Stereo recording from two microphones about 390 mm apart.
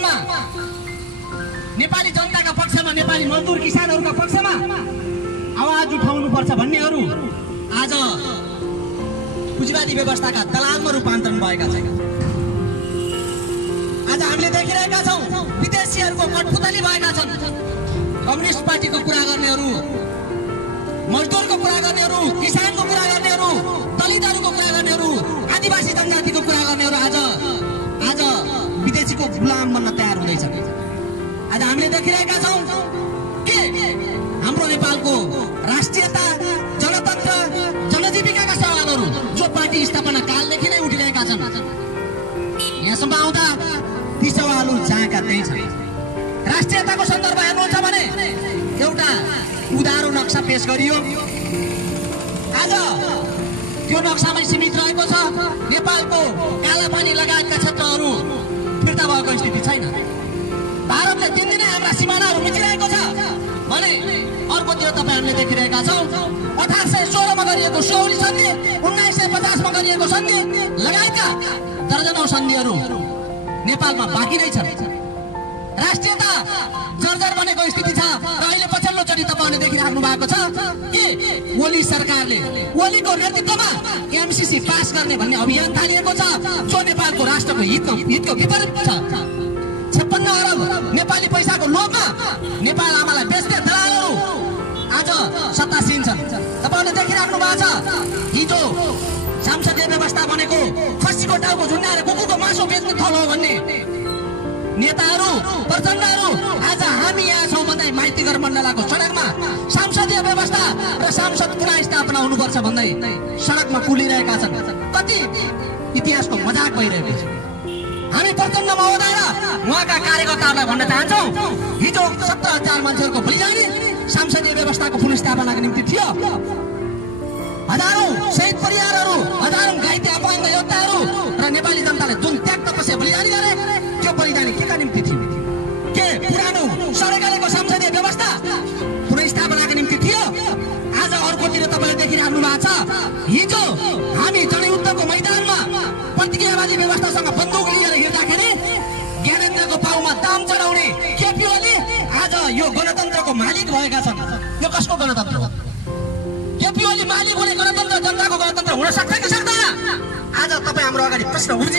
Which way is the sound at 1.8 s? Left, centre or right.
Centre.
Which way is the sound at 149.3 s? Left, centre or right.
Centre.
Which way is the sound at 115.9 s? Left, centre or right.
Centre.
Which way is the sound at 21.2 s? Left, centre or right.
Centre.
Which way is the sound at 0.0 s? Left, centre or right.
Centre.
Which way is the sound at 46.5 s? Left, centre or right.
Centre.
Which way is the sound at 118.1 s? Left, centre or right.
Centre.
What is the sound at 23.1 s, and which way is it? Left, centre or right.
Music, centre.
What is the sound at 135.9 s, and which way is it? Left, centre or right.
Music, centre.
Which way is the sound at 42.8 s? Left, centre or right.
Centre.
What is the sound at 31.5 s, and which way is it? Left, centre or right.
Music, centre.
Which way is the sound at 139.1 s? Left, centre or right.
Centre.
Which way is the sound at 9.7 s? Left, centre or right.
Centre.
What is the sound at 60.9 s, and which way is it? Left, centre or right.
Music, centre.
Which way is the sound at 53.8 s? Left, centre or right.
Centre.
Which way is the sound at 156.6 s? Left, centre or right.
Centre.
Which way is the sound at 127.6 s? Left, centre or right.
Centre.